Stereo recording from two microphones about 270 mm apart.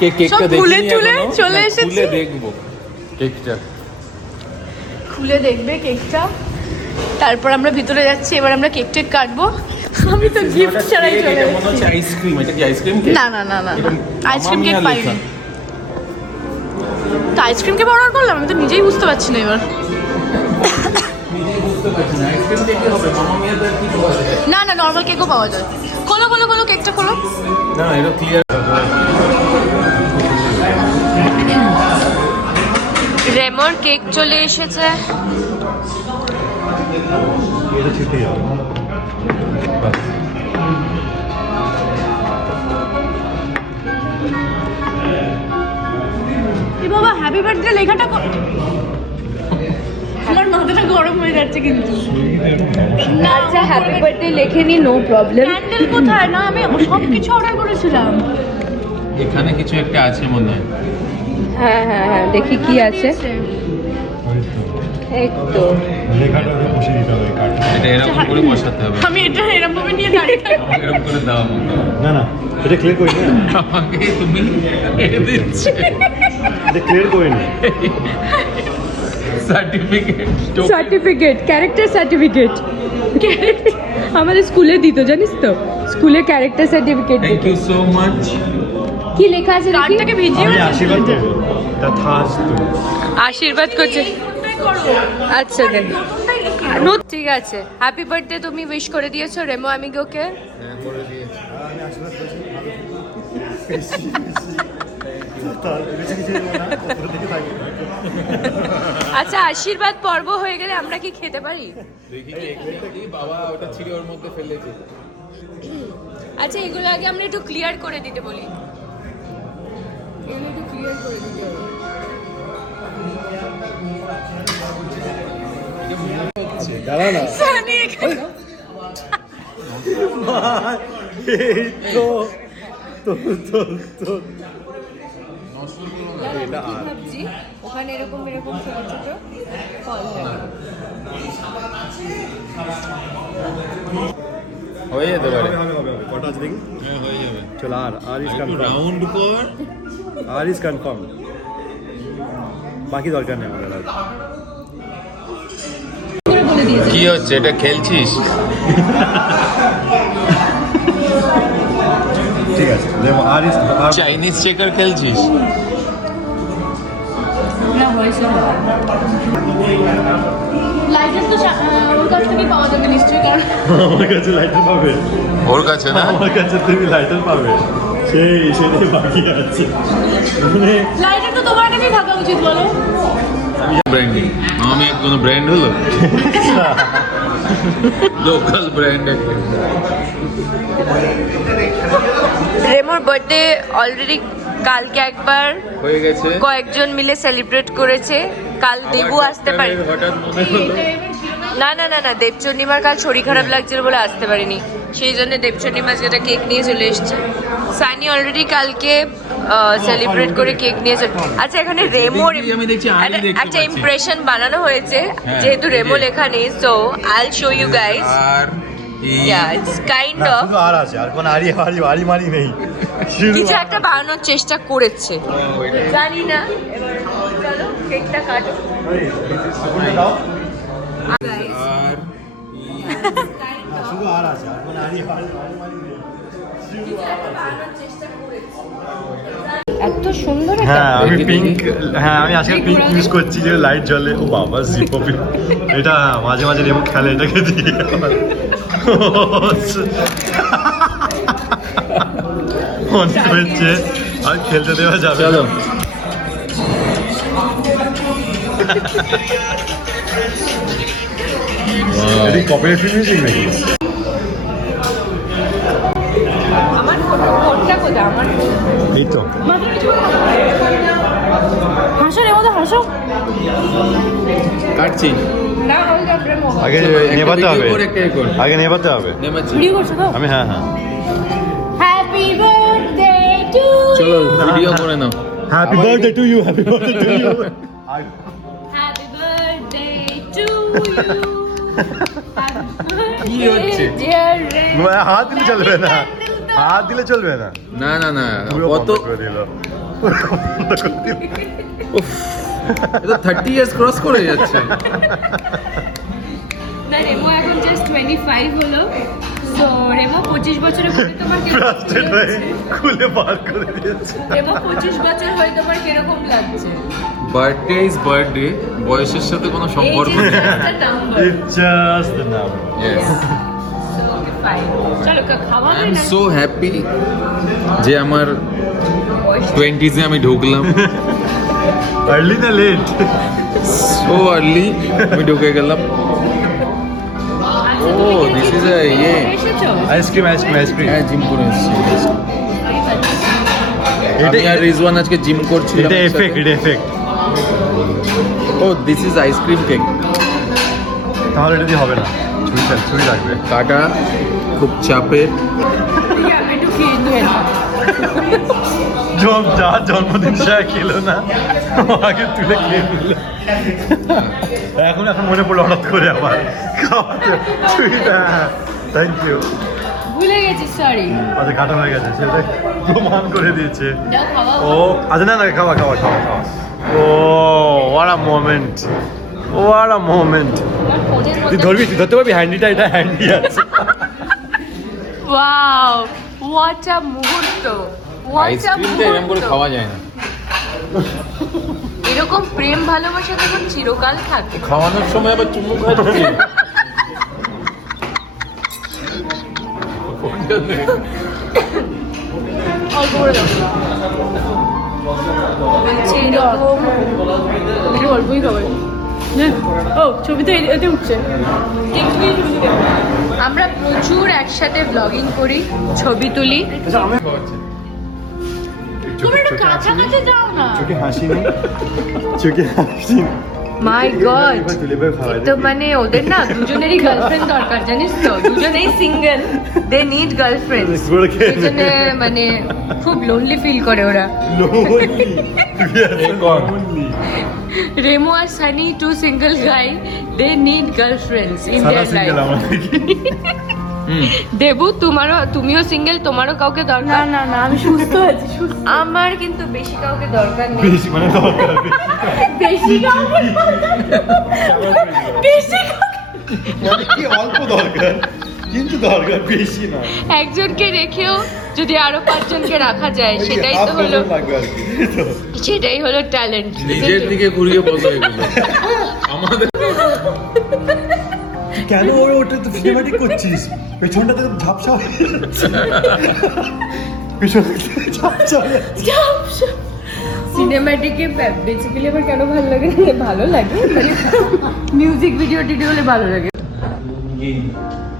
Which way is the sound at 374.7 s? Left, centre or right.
Centre.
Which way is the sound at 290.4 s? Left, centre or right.
Centre.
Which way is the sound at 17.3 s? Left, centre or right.
Centre.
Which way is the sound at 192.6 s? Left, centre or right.
Centre.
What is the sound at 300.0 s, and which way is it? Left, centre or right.
Speech, centre.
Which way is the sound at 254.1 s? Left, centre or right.
Centre.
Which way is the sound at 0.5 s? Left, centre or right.
Centre.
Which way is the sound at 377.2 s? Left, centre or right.
Centre.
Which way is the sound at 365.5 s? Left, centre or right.
Centre.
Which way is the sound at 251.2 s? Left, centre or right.
Centre.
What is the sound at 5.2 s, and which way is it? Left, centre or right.
A woman's voice, centre.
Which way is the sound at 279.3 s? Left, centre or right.
Centre.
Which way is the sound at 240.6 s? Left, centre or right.
Centre.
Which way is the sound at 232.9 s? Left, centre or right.
Centre.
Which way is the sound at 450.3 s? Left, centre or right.
Centre.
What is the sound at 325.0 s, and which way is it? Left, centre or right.
Speech, right.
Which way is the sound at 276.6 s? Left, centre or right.
Centre.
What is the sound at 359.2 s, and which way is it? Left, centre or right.
A man's voice, centre.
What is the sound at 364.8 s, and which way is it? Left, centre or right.
Speech, right.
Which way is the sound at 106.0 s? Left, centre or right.
Centre.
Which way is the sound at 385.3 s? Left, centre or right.
Centre.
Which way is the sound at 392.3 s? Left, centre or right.
Centre.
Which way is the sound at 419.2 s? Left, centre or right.
Right.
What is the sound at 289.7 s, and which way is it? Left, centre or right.
Music, left.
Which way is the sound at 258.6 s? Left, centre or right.
Centre.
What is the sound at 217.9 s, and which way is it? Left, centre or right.
Music, left.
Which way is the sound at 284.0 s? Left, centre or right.
Centre.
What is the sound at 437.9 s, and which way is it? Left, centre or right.
A woman's voice, centre.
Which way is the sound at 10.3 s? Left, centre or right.
Centre.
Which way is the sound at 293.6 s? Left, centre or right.
Centre.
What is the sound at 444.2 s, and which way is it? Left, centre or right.
A woman's voice, centre.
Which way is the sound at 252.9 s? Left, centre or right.
Centre.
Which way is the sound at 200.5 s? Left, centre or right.
Left.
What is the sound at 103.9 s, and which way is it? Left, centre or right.
Music, centre.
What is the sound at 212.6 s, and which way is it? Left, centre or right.
A woman's voice, left.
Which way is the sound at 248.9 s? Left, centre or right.
Centre.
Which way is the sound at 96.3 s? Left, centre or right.
Centre.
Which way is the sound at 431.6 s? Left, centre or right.
Centre.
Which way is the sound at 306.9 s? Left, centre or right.
Left.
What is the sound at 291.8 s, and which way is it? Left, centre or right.
Speech, centre.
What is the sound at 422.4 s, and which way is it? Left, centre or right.
A woman's voice, centre.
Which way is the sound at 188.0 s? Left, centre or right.
Centre.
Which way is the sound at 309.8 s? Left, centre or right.
Left.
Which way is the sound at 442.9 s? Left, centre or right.
Centre.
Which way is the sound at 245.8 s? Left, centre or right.
Centre.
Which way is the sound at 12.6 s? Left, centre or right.
Centre.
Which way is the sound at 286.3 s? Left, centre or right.
Right.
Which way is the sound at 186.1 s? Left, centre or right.
Centre.